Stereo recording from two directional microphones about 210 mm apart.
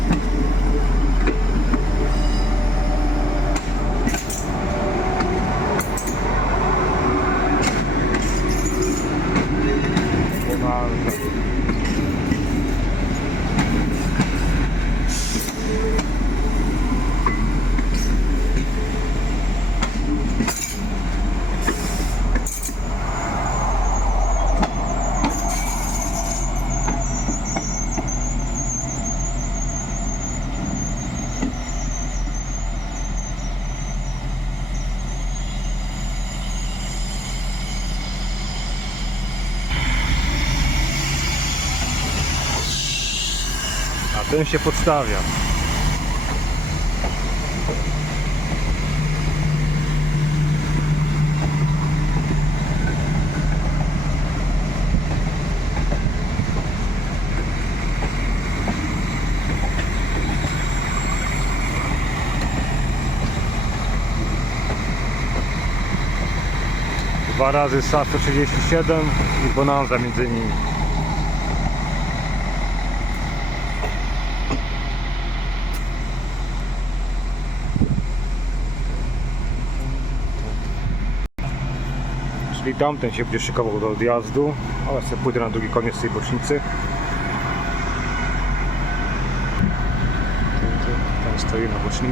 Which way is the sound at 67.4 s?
5° right (ahead or behind).